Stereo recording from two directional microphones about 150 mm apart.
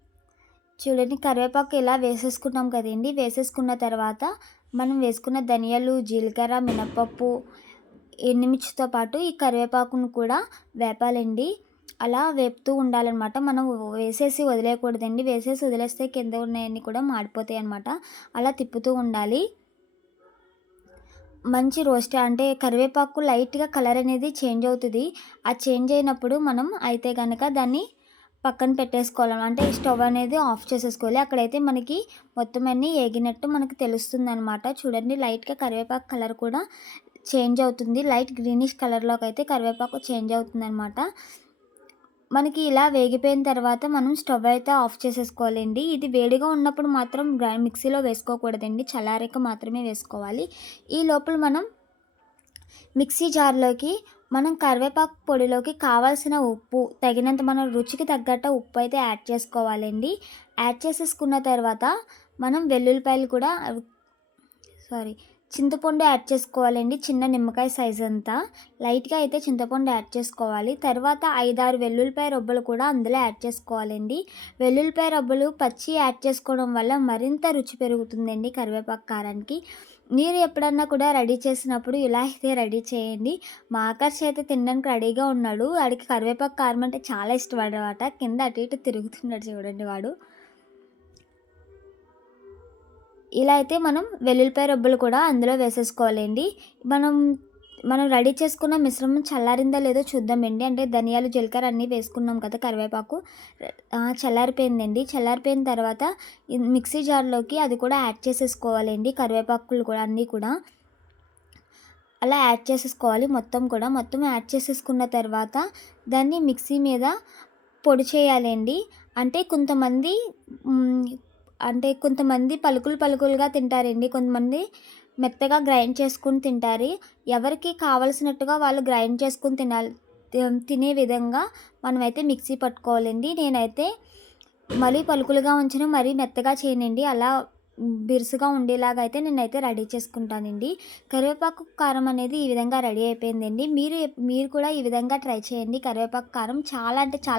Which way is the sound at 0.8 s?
25° left (ahead or behind).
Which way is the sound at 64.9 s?
25° left (ahead or behind).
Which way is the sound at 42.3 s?
25° left (ahead or behind).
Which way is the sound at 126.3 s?
25° left (ahead or behind).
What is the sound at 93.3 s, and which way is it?
A woman's voice, 20° left (ahead or behind).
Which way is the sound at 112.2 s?
25° left (ahead or behind).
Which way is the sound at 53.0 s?
25° left (ahead or behind).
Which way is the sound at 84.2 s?
25° left (ahead or behind).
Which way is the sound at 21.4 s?
25° left (ahead or behind).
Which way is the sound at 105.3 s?
25° left (ahead or behind).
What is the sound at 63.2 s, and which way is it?
A woman's voice, 25° left (ahead or behind).